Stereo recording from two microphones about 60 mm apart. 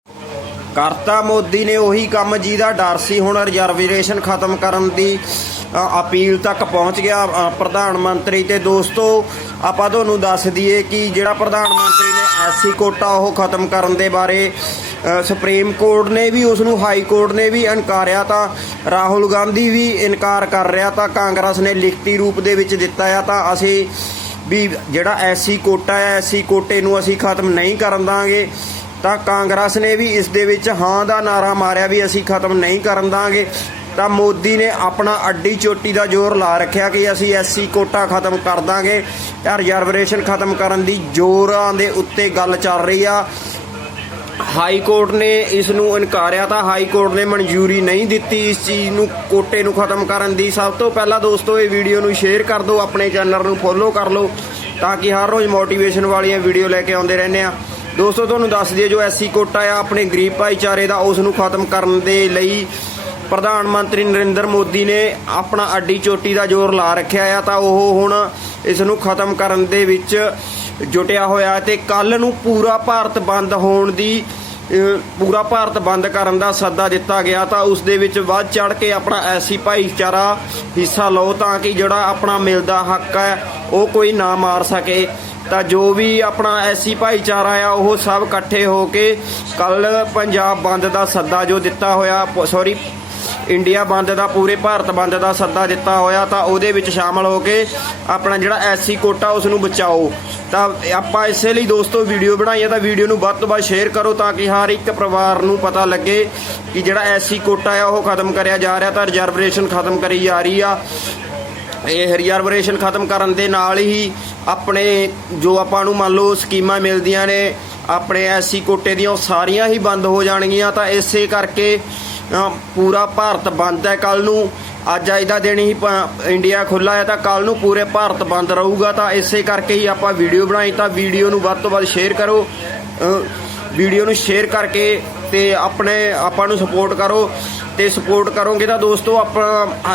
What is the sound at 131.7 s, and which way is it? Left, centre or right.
A man's voice, left.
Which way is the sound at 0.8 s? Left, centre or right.
Left.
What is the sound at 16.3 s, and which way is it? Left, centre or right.
Speech, left.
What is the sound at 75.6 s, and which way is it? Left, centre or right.
A man's voice, left.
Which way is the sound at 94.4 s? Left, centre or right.
Centre.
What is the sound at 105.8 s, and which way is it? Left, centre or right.
A man's voice, left.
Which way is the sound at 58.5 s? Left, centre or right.
Left.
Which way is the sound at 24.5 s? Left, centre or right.
Left.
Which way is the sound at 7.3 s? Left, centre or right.
Left.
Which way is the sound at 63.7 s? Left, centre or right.
Left.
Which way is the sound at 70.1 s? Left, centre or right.
Left.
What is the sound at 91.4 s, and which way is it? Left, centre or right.
A man's voice, left.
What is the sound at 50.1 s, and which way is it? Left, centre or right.
Speech, left.